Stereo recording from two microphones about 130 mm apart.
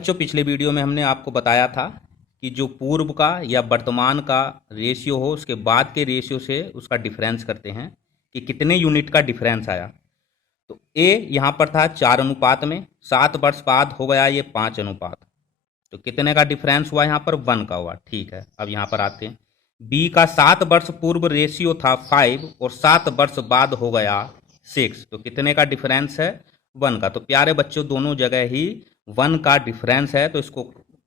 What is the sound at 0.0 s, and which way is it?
Speech, 25° left (ahead or behind).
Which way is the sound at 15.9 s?
25° left (ahead or behind).